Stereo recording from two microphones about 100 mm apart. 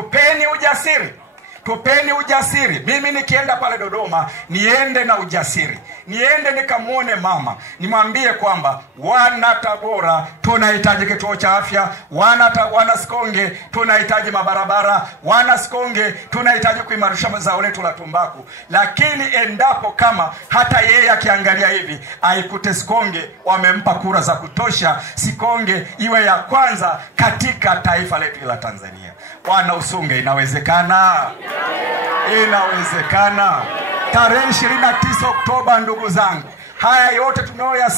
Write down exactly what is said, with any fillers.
Tupeni ujasiri. Tupeni ujasiri. Mimi nikienda pale Dodoma, niende na ujasiri. Niende nikamwone mama, nimwambie kwamba wana Tabora tunahitaji kituo cha afya, wana ta, wana Sikonge tunahitaji mabarabara, wana Sikonge tunahitaji kuimarisha zao letu la tumbaku. Lakini endapo kama hata yeye akiangalia hivi, aikute Sikonge wamempa kura za kutosha, Sikonge iwe ya kwanza katika taifa letu la Tanzania. Wana Usunge, inawezekana. Inawezekana. Tarehe ishirini na tisa Oktoba, ndugu zangu, haya yote tunayoyasema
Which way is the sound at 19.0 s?
30° right (ahead or behind).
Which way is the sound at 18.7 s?
30° right (ahead or behind).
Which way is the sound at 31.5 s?
20° left (ahead or behind).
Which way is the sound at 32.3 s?
30° right (ahead or behind).